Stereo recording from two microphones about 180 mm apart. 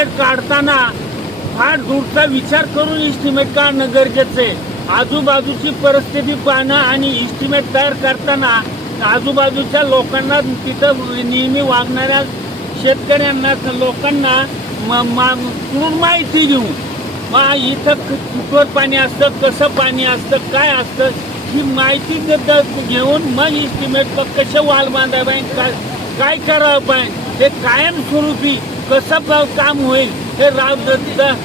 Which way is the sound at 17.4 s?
25° right (ahead or behind).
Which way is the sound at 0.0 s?
20° right (ahead or behind).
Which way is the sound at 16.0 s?
20° right (ahead or behind).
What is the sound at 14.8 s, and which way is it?
Speech, 20° right (ahead or behind).